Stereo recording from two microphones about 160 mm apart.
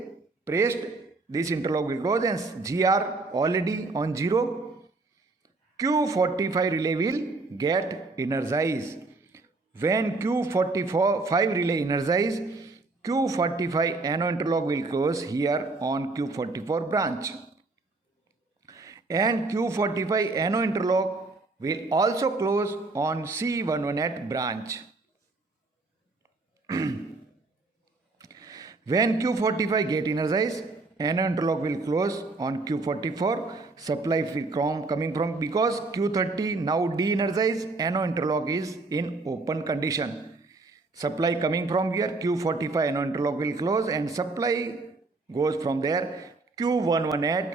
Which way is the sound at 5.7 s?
20° right (ahead or behind).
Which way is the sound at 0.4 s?
15° right (ahead or behind).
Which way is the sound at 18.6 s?
20° right (ahead or behind).